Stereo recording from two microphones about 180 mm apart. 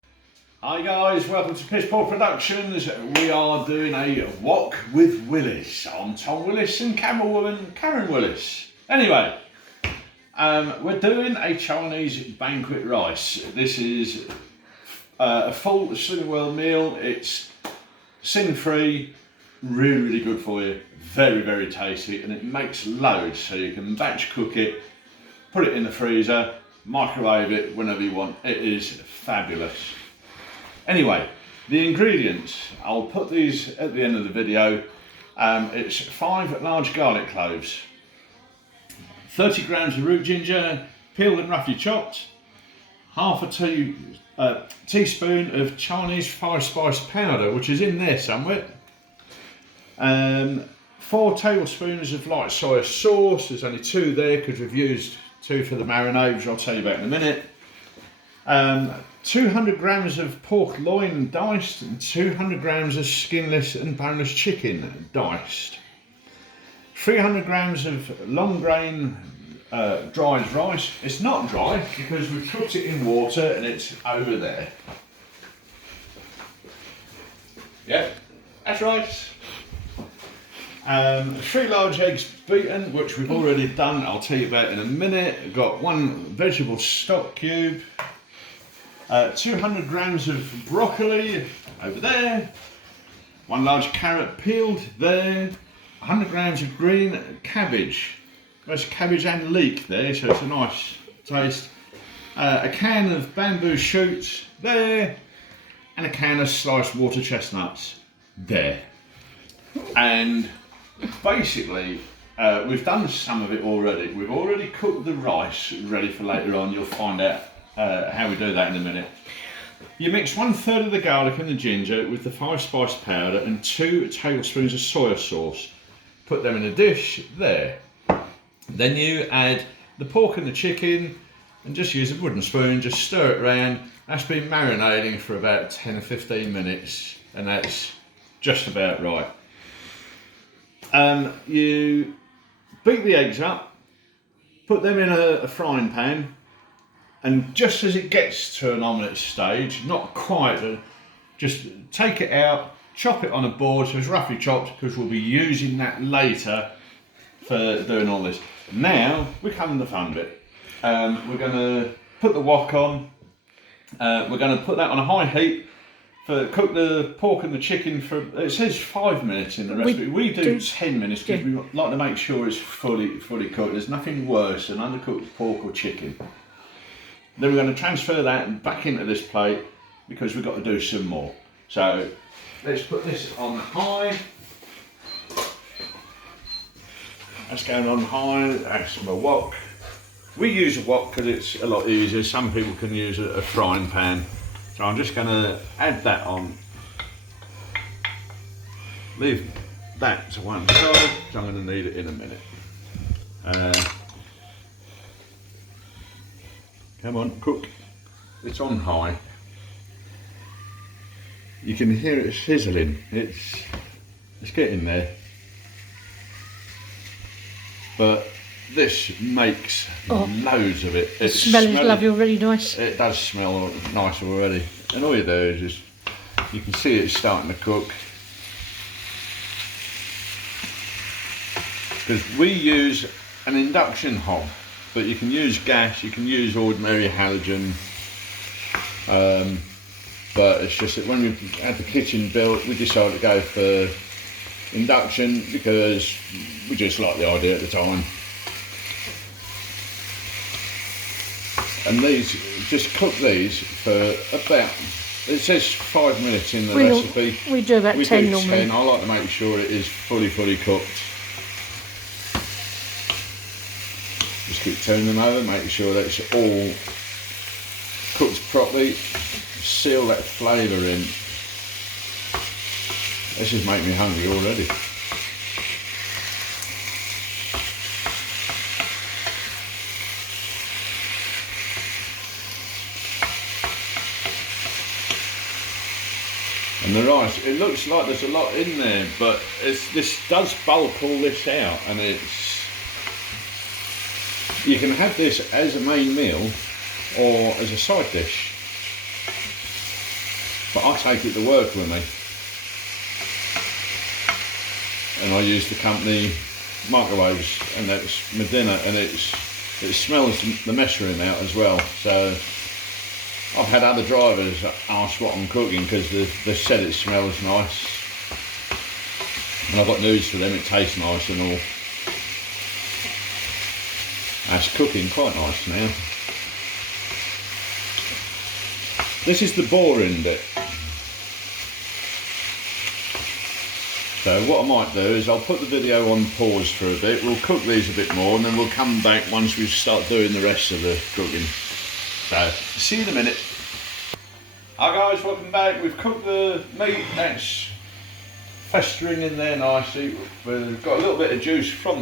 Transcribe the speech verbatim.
Hi guys, welcome to Piss Poor Productions. We are doing a walk with Willis. I'm Tom Willis and camerawoman Karen Willis. Anyway, um, we're doing a Chinese banquet rice. This is uh, a full Cineworld meal. It's sin free, really, really good for you. Very, very tasty, and it makes loads, so you can batch cook it, put it in the freezer, microwave it whenever you want. It is fabulous. Anyway, the ingredients, I'll put these at the end of the video. Um, it's five large garlic cloves, thirty grams of root ginger, peeled and roughly chopped, half a tea, uh, teaspoon of Chinese five spice powder, which is in there somewhere, um, four tablespoons of light soy sauce. There's only two there because we've used two for the marinade, which I'll tell you about in a minute. Um, two hundred grams of pork loin diced and two hundred grams of skinless and boneless chicken diced. three hundred grams of long grain uh, dried rice. It's not dry because we've cooked it in water and it's over there. Yep, that's rice. Um, three large eggs beaten, which we've already done. I'll tell you about in a minute. We've got one vegetable stock cube. Uh, two hundred grams of broccoli over there, one large carrot peeled there, one hundred grams of green cabbage. There's cabbage and leek there, so it's a nice taste. Uh, a can of bamboo shoots there, and a can of sliced water chestnuts there. And basically, uh, we've done some of it already. We've already cooked the rice ready for later on. You'll find out Uh, how we do that in a minute. You mix one third of the garlic and the ginger with the five spice powder and two tablespoons of soy sauce. Put them in a dish there. Then you add the pork and the chicken and just use a wooden spoon, just stir it around. That's been marinating for about ten or fifteen minutes and that's just about right. Um, you beat the eggs up, put them in a, a frying pan, and just as it gets to an omelette stage, not quite, but just take it out, chop it on a board so it's roughly chopped because we'll be using that later for doing all this. Now we come to the fun bit. Um, we're going to put the wok on. Uh, we're going to put that on a high heat for cook the pork and the chicken for, it says five minutes in the recipe. We, we do, do ten minutes because yeah. we like to make sure it's fully fully cooked. There's nothing worse than undercooked pork or chicken. Then we're going to transfer that back into this plate because we've got to do some more. So let's put this on high. That's going on high. That's my wok. We use a wok because it's a lot easier. Some people can use a, a frying pan. So I'm just going to add that on. Leave that to one side because I'm going to need it in a minute. Uh, come on, cook. It's on high. You can hear it sizzling. It's it's getting there. But this makes oh, loads of it. It's the smell is lovely already, nice. It does smell nice already. And all you do is just, you can see it's starting to cook. Because we use an induction hob, but you can use gas, you can use ordinary halogen. Um, but it's just that when we had the kitchen built, we decided to go for induction because we just liked the idea at the time. And these, just cook these for about, it says five minutes in the we'll, recipe. We do about we ten do normally. ten. I like to make sure it is fully, fully cooked. Just keep turning them over, making sure that it's all cooked properly. Seal that flavour in. This is making me hungry already. And the rice, it looks like there's a lot in there, but it's, this does bulk all this out, and it's, you can have this as a main meal or as a side dish. But I take it to work with me. And I use the company microwaves, and that's my dinner, and it's it smells the mess room out as well. So I've had other drivers ask what I'm cooking because they've, they've said it smells nice. And I've got news for them, it tastes nice and all. That's cooking quite nice now. This is the boring bit. So what I might do is I'll put the video on pause for a bit, we'll cook these a bit more, and then we'll come back once we start doing the rest of the cooking. So, see you in a minute. Hi guys, welcome back. We've cooked the meat, that's festering in there nicely. We've got a little bit of juice from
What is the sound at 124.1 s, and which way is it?
Speech, 50° left (ahead or behind).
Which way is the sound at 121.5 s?
50° left (ahead or behind).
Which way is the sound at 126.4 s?
55° left (ahead or behind).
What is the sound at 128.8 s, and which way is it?
Speech, 55° left (ahead or behind).